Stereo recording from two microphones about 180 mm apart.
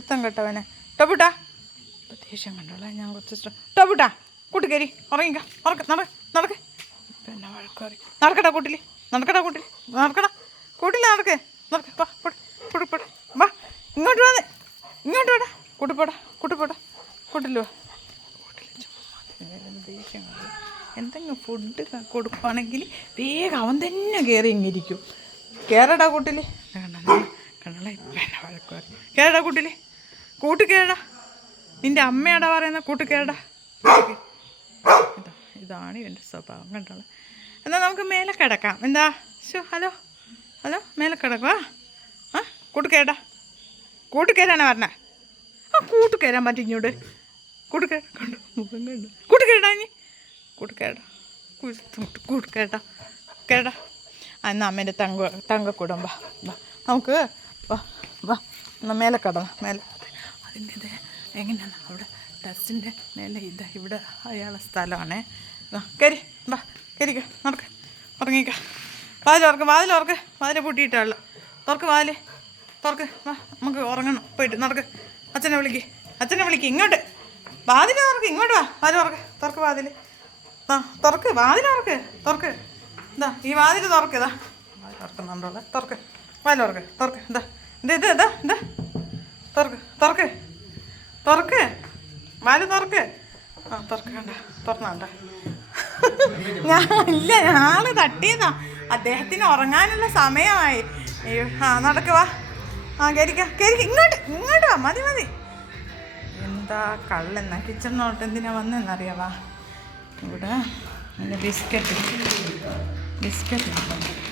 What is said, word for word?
ഇഷ്ടം കേട്ടവനെ. ടോബുട്ടാ ദേഷ്യം കണ്ടോളെ, ഞാൻ കുറച്ച് ഇഷ്ടം. ടോബുട്ടാ കൂട്ടുകേരി ഉറങ്ങിക്ക, ഉറക്ക നട നടക്ക്. പിന്നെ വഴക്കറി നടക്കടാ കൂട്ടിൽ, നടക്കടാ കൂട്ടിൽ, നടക്കടാ കൂട്ടിൽ നടക്ക്, നടക്ക്. വാ പൊടി പൊടി പൊടി വാ ഇങ്ങോട്ട് വന്നേ, ഇങ്ങോട്ട് വേടാ കൂട്ടിപ്പോടാ കൂട്ടിപ്പോടാ കൂട്ടിൽ വാ. കൂട്ടിൽ ദേഷ്യം കണ്ടു. എന്തെങ്കിലും ഫുഡ് കൊടുക്കുകയാണെങ്കിൽ വേഗം അവൻ തന്നെ കയറി ഇങ്ങിരിക്കും. കയറടാ കൂട്ടിൽ കണ്ടോ കണ്ടോളെ. പിന്നെ വഴക്കറി കയറടാ കൂട്ടിൽ, കൂട്ടി കയറടാ. നിൻ്റെ അമ്മയാടാ പറയുന്ന കൂട്ടി കയറടാ. ഇതാ ഇതാണ് എൻ്റെ സ്വഭാവം കണ്ടോളെ. എന്നാൽ നമുക്ക് മേലെ കിടക്കാം. എന്താ ശോ ഹലോ ഹലോ മേലെ കിടക്കുവാ. ആ കൂട്ടുകയറാ, കൂട്ടുകയറാനാണ് പറഞ്ഞേ. ആ കൂട്ടുകയറാൻ പറ്റും ഇങ്ങോട്ട്. കൂട്ടുകയറ കണ്ടു മുഖം കണ്ടു. കൂട്ടുകയറാ ഇനി കൂട്ടുകയറാ കൂട്ടുകയറാ കേടാ. എന്നാൽ അമ്മേൻ്റെ തങ്ക തങ്കക്കൂടം വാ വാ നമുക്ക് വാ വാ എന്നാൽ മേലെ കിടന്ന മേലെ. അതിൻ്റെ ഇത് എങ്ങനെയാണ് അവിടെ ടെറസിൻ്റെ മേലെ ഇതാ ഇവിടെ അയാളെ സ്ഥലമാണേ. കരി വാ കരിക്ക നടക്ക് ഉറങ്ങിക്ക. വാതിൽ ഉറക്ക് വാതിൽ ഉറക്ക് വാതിൽ പൂട്ടിയിട്ടാള് തുറക്ക് വാതിൽ തുറക്ക്. വാ നമുക്ക് ഉറങ്ങണം പോയിട്ട് നടക്ക്. അച്ഛനെ വിളിക്ക് അച്ഛനെ വിളിക്ക് ഇങ്ങോട്ട്. വാതിൽ തുറക്ക് ഇങ്ങോട്ട് വാ. വാതിൽ ഉറക്ക് തുറക്ക് വാതിൽ. ആ തുറക്ക് വാതിൽ ഉറക്ക് തുറക്ക്. ഇതാ ഈ വാതിൽ തുറക്ക്. ഇതാ വാതിൽ തുറക്കുന്നുണ്ടോളെ. തുറക്ക് വാതിൽ ഉറക്ക് തുറക്ക്. ഇതാ ഇത് ഇത് ഇതാ ഇതാ തുറക്ക് തുറക്ക് തുറക്ക് വാല് തുറക്ക്. ആ തുറക്കണ്ട തുറന്നണ്ട. ഞാൻ ഇല്ല ഞാൾ തട്ടിയതാ. അദ്ദേഹത്തിന് ഉറങ്ങാനുള്ള സമയമായി. അയ്യോ ആ നടക്കുവാ. ആ കരിക്ക കരിക്ക ഇങ്ങോട്ട് ഇങ്ങോട്ട് വാ. മതി മതി. എന്താ കള്ളെന്നാ കിച്ചണിനോട്ട് എന്തിനാ വന്നെന്നറിയാവാ. ഇവിടെ ബിസ്ക്കറ്റ് ബിസ്ക്കറ്റ്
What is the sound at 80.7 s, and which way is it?
A woman's voice, 15° left (ahead or behind).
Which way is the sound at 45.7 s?
5° left (ahead or behind).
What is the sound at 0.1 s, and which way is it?
Speech, 10° left (ahead or behind).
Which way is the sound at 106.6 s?
10° left (ahead or behind).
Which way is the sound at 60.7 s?
10° right (ahead or behind).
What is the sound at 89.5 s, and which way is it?
A woman's voice, 10° left (ahead or behind).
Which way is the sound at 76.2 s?
5° left (ahead or behind).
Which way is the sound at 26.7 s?
5° left (ahead or behind).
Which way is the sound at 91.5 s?
10° left (ahead or behind).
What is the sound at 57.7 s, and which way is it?
Speech, 35° left (ahead or behind).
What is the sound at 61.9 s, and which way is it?
Speech, 25° right (ahead or behind).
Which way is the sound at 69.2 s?
Centre (ahead or behind).